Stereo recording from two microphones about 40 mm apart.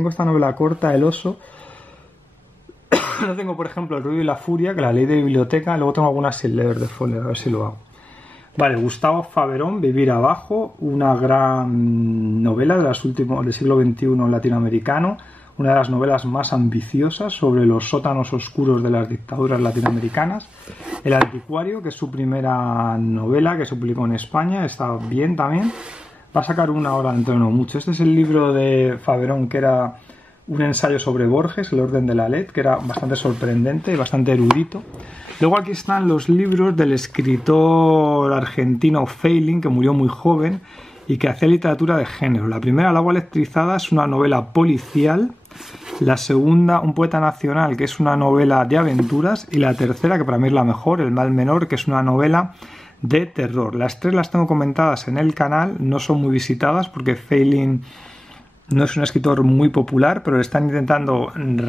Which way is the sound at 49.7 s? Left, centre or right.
Centre.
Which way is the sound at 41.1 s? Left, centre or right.
Centre.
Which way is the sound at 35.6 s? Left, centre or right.
Centre.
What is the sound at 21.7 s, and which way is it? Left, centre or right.
A man's voice, left.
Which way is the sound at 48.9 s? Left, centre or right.
Centre.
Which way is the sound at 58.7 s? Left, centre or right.
Centre.